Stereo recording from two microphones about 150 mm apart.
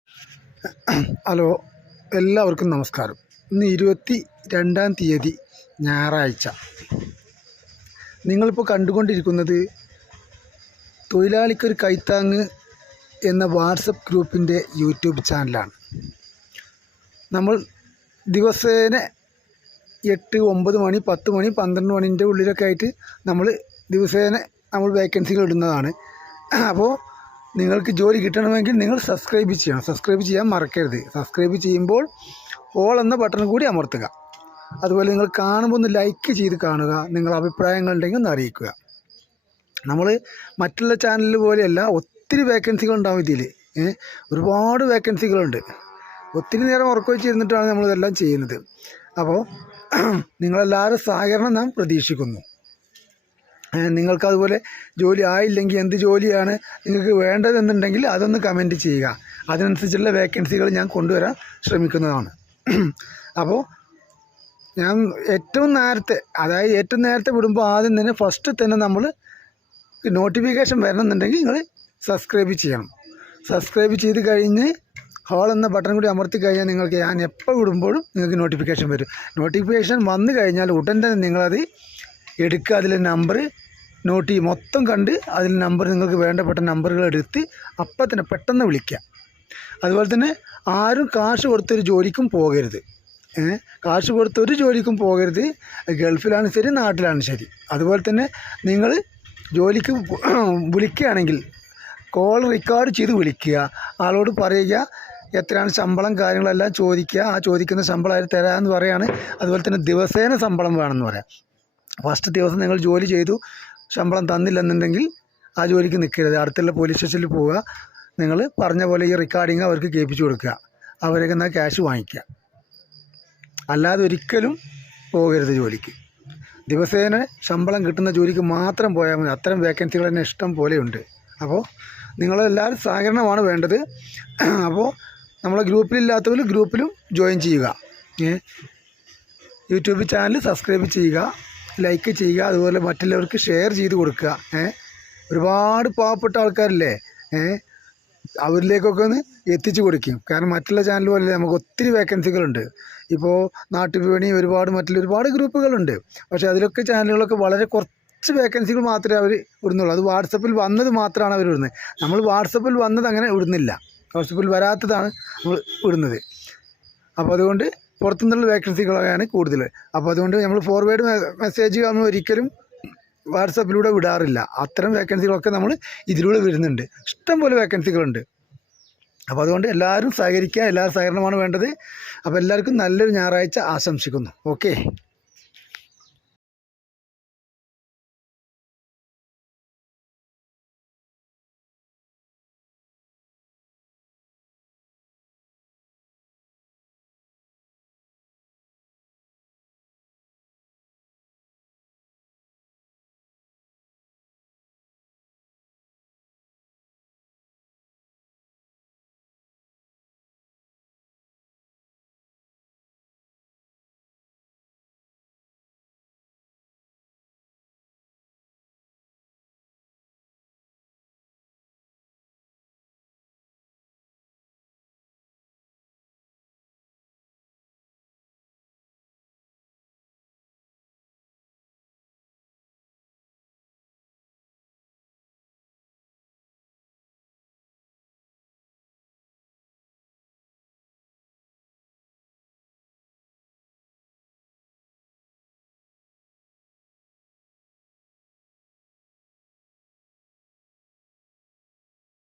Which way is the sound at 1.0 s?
15° left (ahead or behind).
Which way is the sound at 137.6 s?
5° left (ahead or behind).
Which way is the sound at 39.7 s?
20° left (ahead or behind).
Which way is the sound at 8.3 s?
15° left (ahead or behind).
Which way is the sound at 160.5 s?
15° left (ahead or behind).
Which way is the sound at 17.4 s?
15° left (ahead or behind).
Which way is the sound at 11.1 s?
15° left (ahead or behind).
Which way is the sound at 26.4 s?
15° left (ahead or behind).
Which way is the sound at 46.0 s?
15° left (ahead or behind).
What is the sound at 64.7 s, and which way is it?
Speech, 20° left (ahead or behind).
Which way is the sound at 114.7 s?
10° left (ahead or behind).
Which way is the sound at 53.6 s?
15° left (ahead or behind).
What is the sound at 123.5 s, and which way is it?
Speech, 15° left (ahead or behind).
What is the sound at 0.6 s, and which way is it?
Throat clearing, 20° left (ahead or behind).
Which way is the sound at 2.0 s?
5° left (ahead or behind).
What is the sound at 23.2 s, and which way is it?
Speech, 15° left (ahead or behind).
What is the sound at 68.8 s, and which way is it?
Speech, 15° left (ahead or behind).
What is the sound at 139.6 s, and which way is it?
Speech, 10° left (ahead or behind).